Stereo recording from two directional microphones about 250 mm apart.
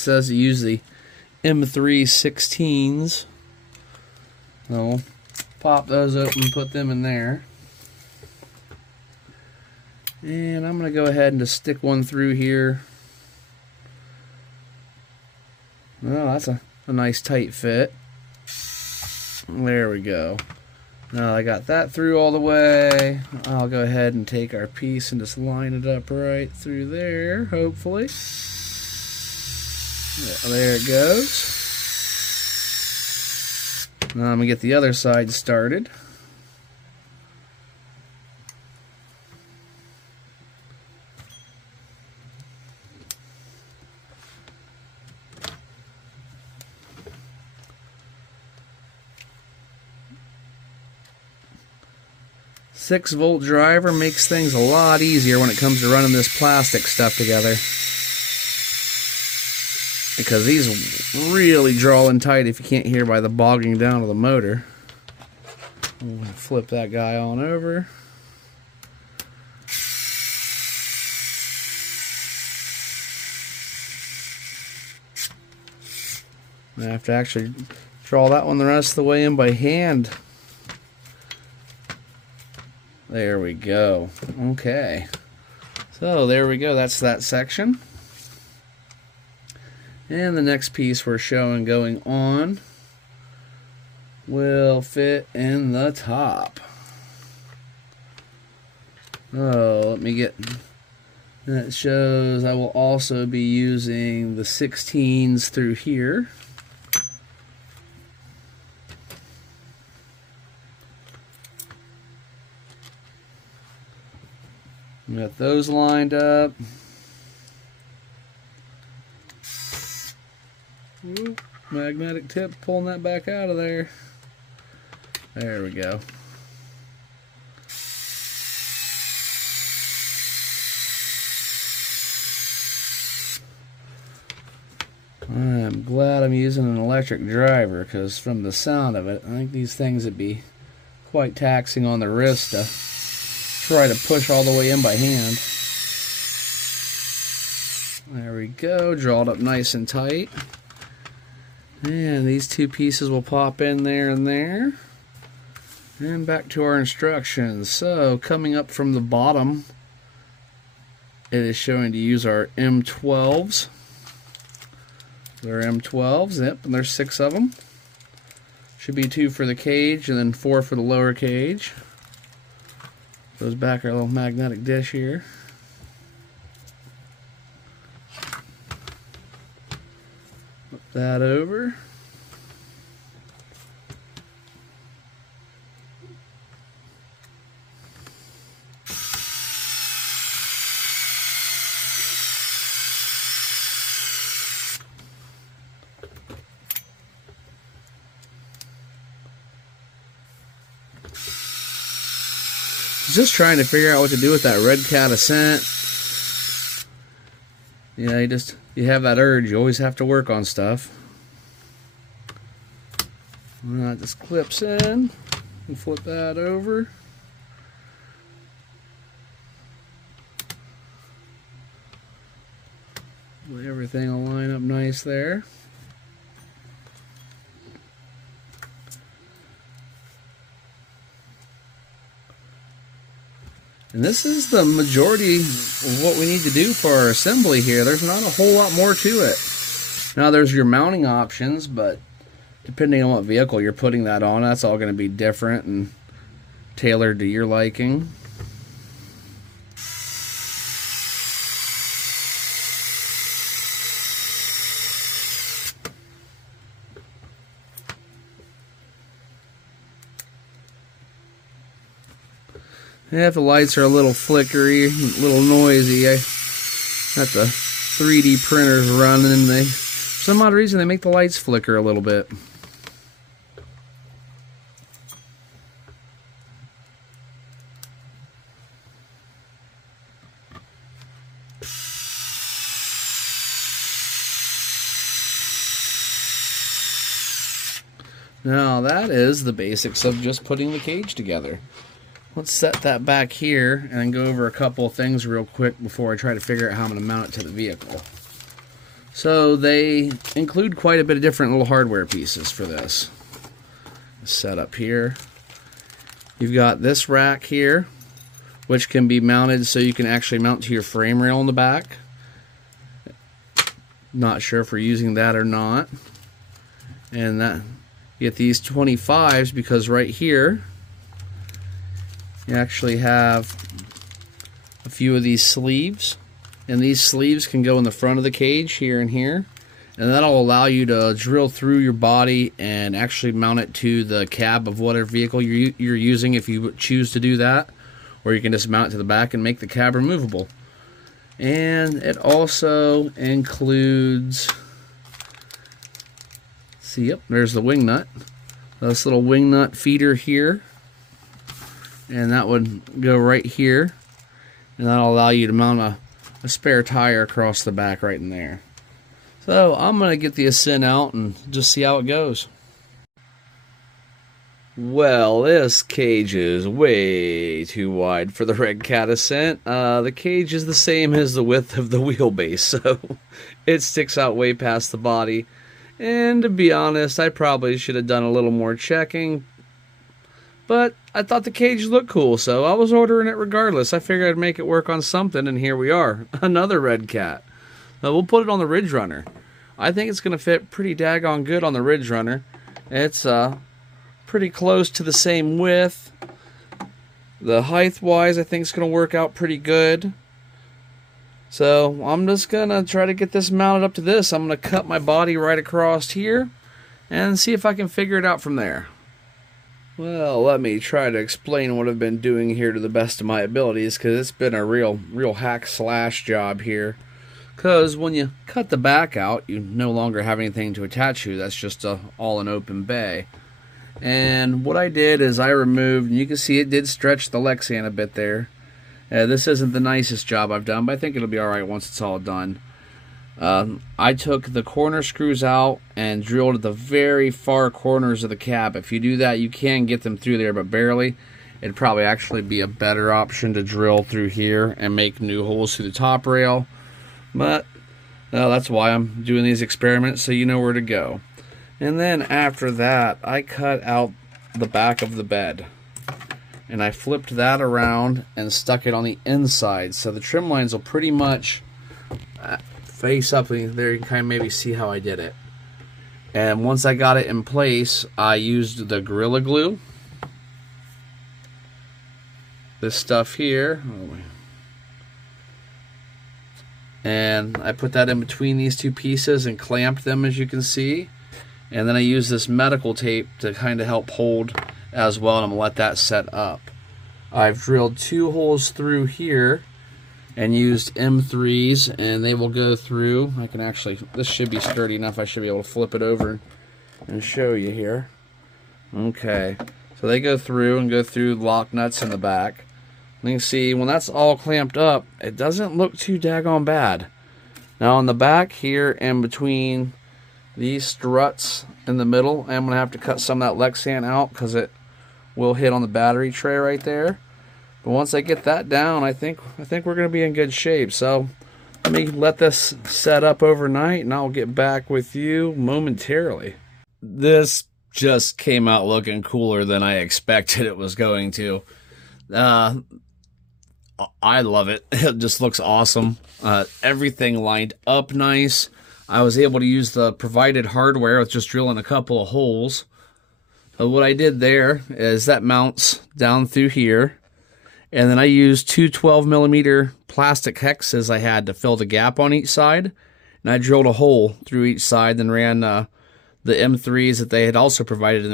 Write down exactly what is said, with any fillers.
It says to use the M three sixteens. So pop those open and put them in there. And I'm going to go ahead and just stick one through here. Well, that's a, a nice tight fit. There we go. Now I got that through all the way. I'll go ahead and take our piece and just line it up right through there, hopefully. Yeah, there it goes. Now I'm going to get the other side started. six volt driver makes things a lot easier when it comes to running this plastic stuff together, because these really draw in tight if you can't hear by the bogging down of the motor. I'm going to flip that guy on over. I have to actually draw that one the rest of the way in by hand. There we go. Okay. So there we go. That's that section. And the next piece we're showing going on will fit in the top. Oh, let me get... That shows I will also be using the sixteens through here. Got those lined up. Ooh, magnetic tip, pulling that back out of there. There we go. I'm glad I'm using an electric driver, because from the sound of it, I think these things would be quite taxing on the wrist to try to push all the way in by hand. There we go, draw it up nice and tight. And these two pieces will pop in there and there. And back to our instructions. So coming up from the bottom, it is showing to use our M twelves. They're M twelves, yep, and there's six of them. Should be two for the cage and then four for the lower cage. Goes back our little magnetic dish here. Flip that over. Just trying to figure out what to do with that Red Cat Ascent. Yeah, you just you have that urge. You always have to work on stuff. And that just clips in. And flip that over. Everything will line up nice there. And this is the majority of what we need to do for our assembly here. There's not a whole lot more to it. Now there's your mounting options, but depending on what vehicle you're putting that on, that's all going to be different and tailored to your liking. Yeah, if the lights are a little flickery, a little noisy, I got the three D printers running, and they, for some odd reason, they make the lights flicker a little bit. Now that is the basics of just putting the cage together. Let's set that back here and go over a couple of things real quick before I try to figure out how I'm going to mount it to the vehicle. So they include quite a bit of different little hardware pieces for this. Set up here. You've got this rack here, which can be mounted so you can actually mount to your frame rail in the back. Not sure if we're using that or not. And that you get these twenty-fives because right here you actually have a few of these sleeves, and these sleeves can go in the front of the cage here and here, and that'll allow you to drill through your body and actually mount it to the cab of whatever vehicle you're, you're using if you choose to do that, or you can just mount it to the back and make the cab removable. And it also includes, see, yep, there's the wing nut, this little wing nut feeder here, and that would go right here, and that'll allow you to mount a, a spare tire across the back right in there. So I'm going to get the Ascent out and just see how it goes. Well, this cage is way too wide for the Red Cat Ascent. Uh, the cage is the same as the width of the wheelbase, so it sticks out way past the body. And to be honest, I probably should have done a little more checking, but I thought the cage looked cool, so I was ordering it regardless. I figured I'd make it work on something, and here we are, another Red Cat. Now, we'll put it on the Ridge Runner. I think it's going to fit pretty daggone good on the Ridge Runner. It's uh, pretty close to the same width. The height-wise, I think it's going to work out pretty good. So I'm just going to try to get this mounted up to this. I'm going to cut my body right across here and see if I can figure it out from there. Well, let me try to explain what I've been doing here to the best of my abilities, because it's been a real, real hack slash job here. Because when you cut the back out, you no longer have anything to attach to. That's just a, all an open bay. And what I did is I removed, and you can see it did stretch the Lexan a bit there. Uh, this isn't the nicest job I've done, but I think it'll be alright once it's all done. Um, I took the corner screws out and drilled at the very far corners of the cab. If you do that, you can get them through there, but barely. It'd probably actually be a better option to drill through here and make new holes through the top rail. But uh, that's why I'm doing these experiments, so you know where to go. And then after that, I cut out the back of the bed. And I flipped that around and stuck it on the inside. So the trim lines will pretty much face up. There you can kind of maybe see how I did it. And once I got it in place, I used the Gorilla Glue. This stuff here. And I put that in between these two pieces and clamped them, as you can see. And then I used this medical tape to kind of help hold as well, and I'm going to let that set up. I've drilled two holes through here and used M threes, and they will go through. I can actually, this should be sturdy enough, I should be able to flip it over and show you here. Okay, so they go through and go through lock nuts in the back. And you can see when that's all clamped up, it doesn't look too daggone bad. Now on the back here and between these struts in the middle, I'm going to have to cut some of that Lexan out because it will hit on the battery tray right there. But once I get that down, I think I think we're going to be in good shape. So let me let this set up overnight, and I'll get back with you momentarily. This just came out looking cooler than I expected it was going to. Uh, I love it. It just looks awesome. Uh, everything lined up nice. I was able to use the provided hardware with just drilling a couple of holes. So what I did there is that mounts down through here, and then I used two twelve millimeter plastic hexes I had to fill the gap on each side, and I drilled a hole through each side, then ran uh, the M threes that they had also provided in the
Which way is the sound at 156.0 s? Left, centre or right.
Left.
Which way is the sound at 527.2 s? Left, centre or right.
Left.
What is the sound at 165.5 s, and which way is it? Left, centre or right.
Speech, left.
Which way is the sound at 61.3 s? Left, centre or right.
Left.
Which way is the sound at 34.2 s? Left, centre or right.
Left.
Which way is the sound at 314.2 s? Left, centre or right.
Left.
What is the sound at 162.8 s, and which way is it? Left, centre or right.
Speech, left.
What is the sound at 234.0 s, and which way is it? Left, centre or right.
Speech, left.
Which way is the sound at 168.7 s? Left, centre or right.
Left.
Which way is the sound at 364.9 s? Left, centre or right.
Centre.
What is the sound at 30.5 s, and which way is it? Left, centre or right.
Speech, left.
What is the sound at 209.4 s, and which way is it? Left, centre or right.
Speech, left.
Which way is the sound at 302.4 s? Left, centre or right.
Left.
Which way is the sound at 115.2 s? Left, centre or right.
Left.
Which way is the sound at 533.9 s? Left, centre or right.
Left.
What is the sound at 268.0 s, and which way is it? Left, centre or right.
Speech, left.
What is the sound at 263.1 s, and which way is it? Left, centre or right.
Speech, left.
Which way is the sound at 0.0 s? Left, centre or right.
Left.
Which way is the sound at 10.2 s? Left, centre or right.
Left.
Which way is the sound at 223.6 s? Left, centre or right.
Left.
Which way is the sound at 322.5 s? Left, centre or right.
Left.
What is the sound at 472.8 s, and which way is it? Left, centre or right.
Speech, centre.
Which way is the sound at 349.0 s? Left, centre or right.
Left.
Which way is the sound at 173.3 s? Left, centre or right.
Left.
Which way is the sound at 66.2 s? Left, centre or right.
Left.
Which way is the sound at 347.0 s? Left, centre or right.
Left.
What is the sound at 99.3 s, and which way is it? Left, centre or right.
Speech, left.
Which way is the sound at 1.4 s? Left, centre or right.
Left.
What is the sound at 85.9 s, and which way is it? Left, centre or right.
Speech, left.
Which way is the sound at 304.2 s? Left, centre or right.
Left.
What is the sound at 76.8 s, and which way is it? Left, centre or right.
Speech, left.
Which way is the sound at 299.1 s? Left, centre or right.
Left.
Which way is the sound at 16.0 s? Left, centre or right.
Left.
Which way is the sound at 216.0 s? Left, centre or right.
Left.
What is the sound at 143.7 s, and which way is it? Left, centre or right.
Speech, left.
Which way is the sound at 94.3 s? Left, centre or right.
Left.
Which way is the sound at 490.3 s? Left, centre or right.
Centre.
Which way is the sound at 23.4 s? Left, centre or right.
Left.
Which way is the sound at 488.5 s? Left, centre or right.
Centre.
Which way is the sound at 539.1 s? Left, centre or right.
Left.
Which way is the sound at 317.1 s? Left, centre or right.
Left.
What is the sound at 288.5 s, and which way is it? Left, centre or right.
Speech, left.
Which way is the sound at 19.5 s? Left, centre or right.
Left.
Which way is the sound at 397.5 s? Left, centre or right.
Centre.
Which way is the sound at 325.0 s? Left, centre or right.
Left.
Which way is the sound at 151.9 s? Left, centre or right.
Left.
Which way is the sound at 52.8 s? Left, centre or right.
Left.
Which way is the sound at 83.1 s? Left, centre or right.
Left.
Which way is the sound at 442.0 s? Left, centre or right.
Centre.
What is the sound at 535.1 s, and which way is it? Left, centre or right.
Speech, left.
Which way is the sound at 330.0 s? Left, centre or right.
Left.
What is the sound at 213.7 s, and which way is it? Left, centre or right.
Speech, left.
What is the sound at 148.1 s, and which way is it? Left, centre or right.
Speech, left.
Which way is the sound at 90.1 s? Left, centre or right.
Left.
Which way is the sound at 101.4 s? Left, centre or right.
Left.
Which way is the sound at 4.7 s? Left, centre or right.
Left.